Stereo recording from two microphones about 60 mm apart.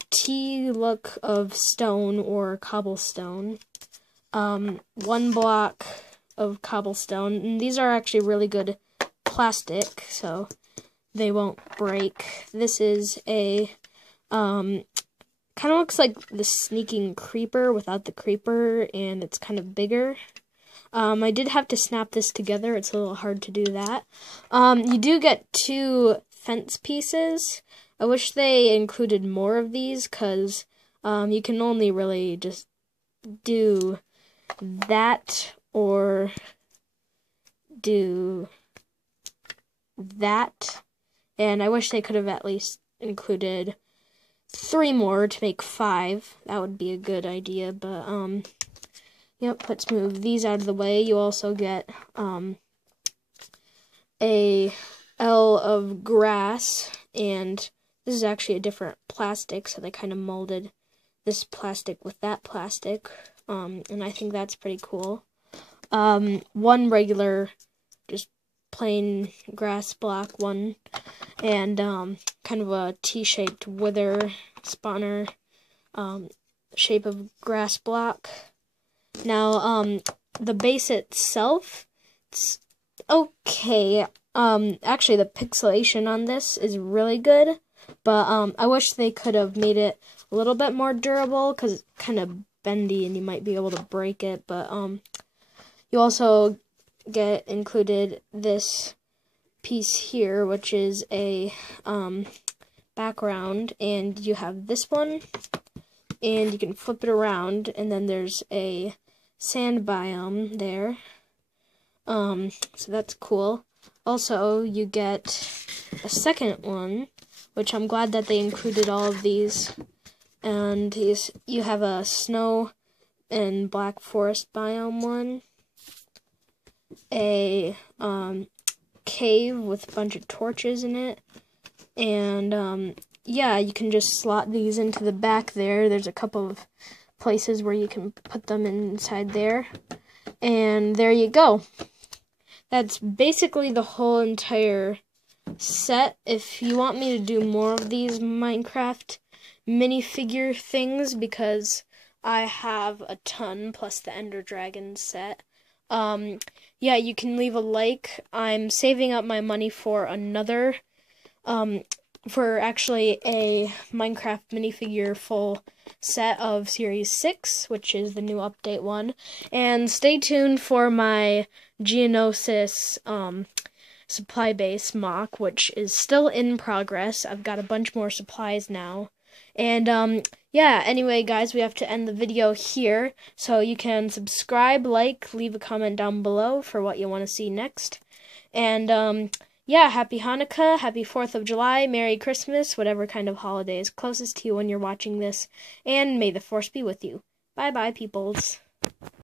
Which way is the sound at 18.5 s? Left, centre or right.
Left.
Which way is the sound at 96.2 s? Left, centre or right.
Centre.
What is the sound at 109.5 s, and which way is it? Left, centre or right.
Speech, left.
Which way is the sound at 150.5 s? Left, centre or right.
Centre.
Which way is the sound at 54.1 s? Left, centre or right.
Left.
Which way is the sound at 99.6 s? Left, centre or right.
Centre.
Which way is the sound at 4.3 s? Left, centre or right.
Centre.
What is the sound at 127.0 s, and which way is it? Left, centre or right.
Speech, centre.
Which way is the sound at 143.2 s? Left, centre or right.
Right.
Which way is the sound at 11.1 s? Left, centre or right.
Centre.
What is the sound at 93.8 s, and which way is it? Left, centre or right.
Speech, left.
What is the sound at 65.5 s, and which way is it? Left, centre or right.
Speech, centre.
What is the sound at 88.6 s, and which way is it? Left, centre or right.
Speech, left.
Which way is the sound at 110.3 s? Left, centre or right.
Centre.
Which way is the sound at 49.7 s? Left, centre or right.
Centre.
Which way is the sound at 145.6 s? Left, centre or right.
Centre.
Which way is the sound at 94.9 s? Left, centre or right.
Centre.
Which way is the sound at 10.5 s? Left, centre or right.
Left.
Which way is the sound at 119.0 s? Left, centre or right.
Centre.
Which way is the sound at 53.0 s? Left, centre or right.
Centre.